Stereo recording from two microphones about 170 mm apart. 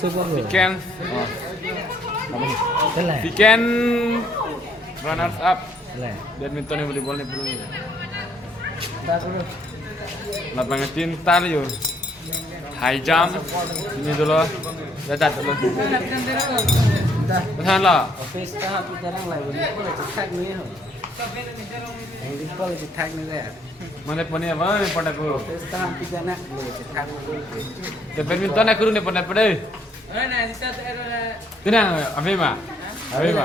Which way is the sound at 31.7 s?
5° left (ahead or behind).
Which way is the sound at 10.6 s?
Centre (ahead or behind).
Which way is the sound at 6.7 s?
5° left (ahead or behind).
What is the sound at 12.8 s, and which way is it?
Speech, centre (ahead or behind).